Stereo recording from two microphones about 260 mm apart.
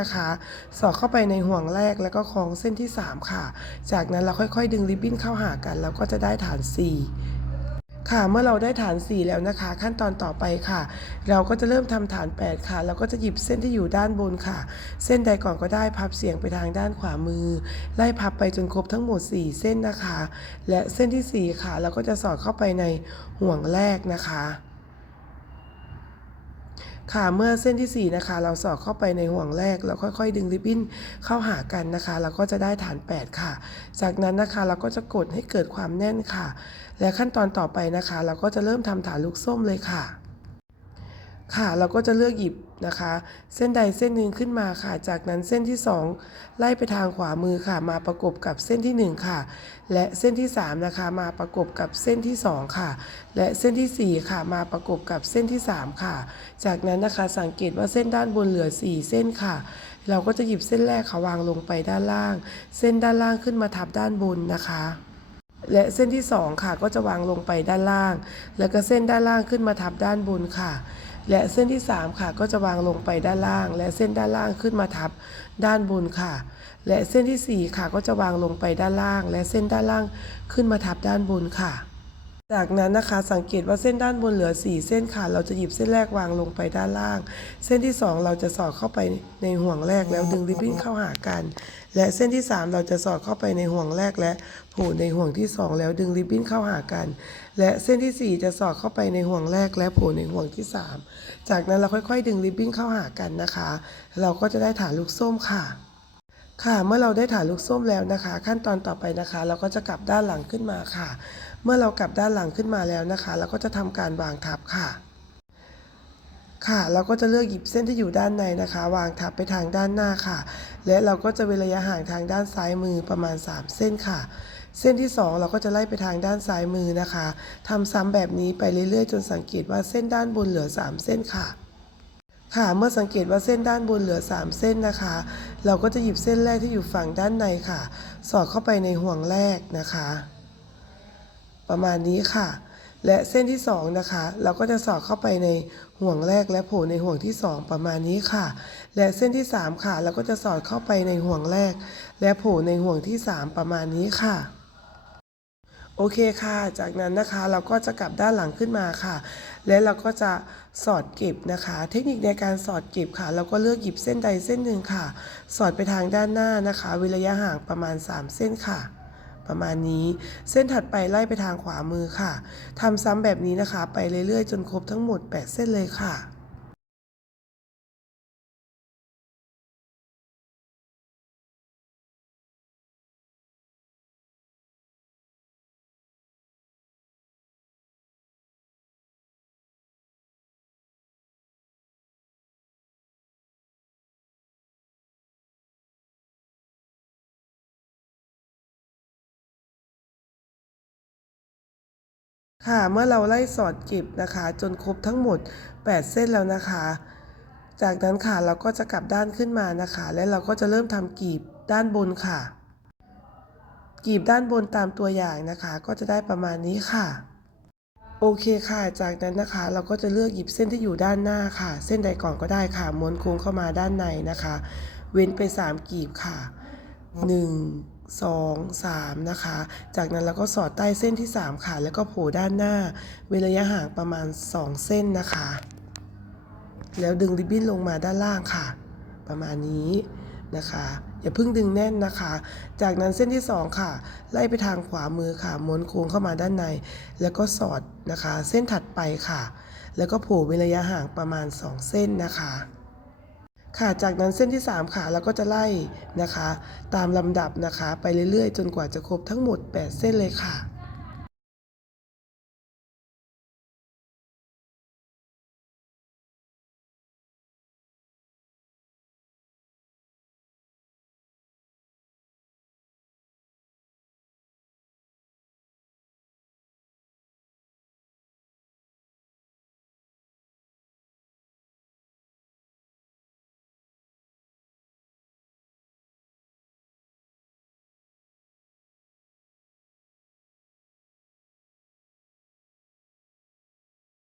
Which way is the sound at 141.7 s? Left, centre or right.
Centre.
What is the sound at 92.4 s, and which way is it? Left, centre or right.
A man's voice, centre.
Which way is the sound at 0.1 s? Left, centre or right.
Centre.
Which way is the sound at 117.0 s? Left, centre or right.
Centre.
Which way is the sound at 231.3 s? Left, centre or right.
Centre.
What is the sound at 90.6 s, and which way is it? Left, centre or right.
Speech, centre.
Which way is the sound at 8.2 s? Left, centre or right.
Centre.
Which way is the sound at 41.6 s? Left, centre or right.
Centre.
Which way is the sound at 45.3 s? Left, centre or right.
Centre.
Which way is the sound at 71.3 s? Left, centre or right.
Centre.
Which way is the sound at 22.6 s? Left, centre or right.
Centre.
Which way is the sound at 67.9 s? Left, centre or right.
Centre.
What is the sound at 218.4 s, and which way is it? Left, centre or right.
A woman's voice, centre.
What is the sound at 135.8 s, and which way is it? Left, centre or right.
Speech, centre.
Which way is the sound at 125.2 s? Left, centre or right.
Centre.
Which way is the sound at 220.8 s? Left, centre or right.
Centre.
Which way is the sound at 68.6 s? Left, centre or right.
Centre.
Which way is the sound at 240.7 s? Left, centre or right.
Centre.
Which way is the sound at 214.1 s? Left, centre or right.
Centre.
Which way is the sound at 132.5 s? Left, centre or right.
Centre.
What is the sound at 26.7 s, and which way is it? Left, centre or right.
A woman's voice, centre.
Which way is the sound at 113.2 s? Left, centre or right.
Centre.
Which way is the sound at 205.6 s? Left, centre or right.
Centre.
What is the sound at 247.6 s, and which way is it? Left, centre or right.
A woman's voice, centre.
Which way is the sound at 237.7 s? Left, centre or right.
Centre.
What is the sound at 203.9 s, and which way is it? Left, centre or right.
A woman's voice, centre.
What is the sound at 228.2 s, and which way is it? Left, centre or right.
A woman's voice, centre.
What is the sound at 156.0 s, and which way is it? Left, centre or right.
Speech, centre.